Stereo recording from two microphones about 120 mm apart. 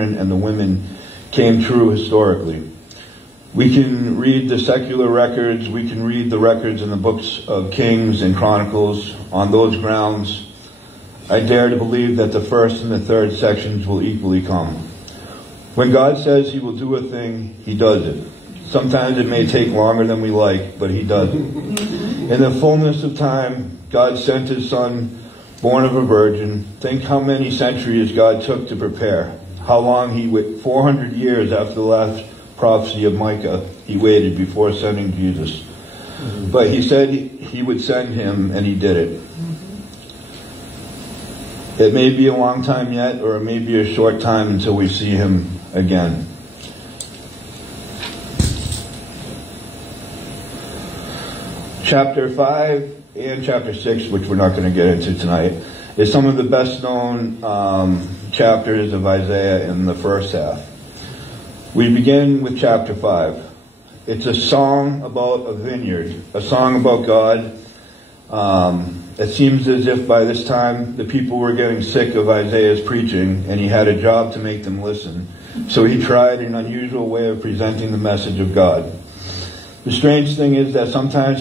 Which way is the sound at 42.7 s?
60° right (ahead or behind).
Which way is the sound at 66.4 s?
60° right (ahead or behind).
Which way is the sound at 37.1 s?
60° right (ahead or behind).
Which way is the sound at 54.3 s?
35° right (ahead or behind).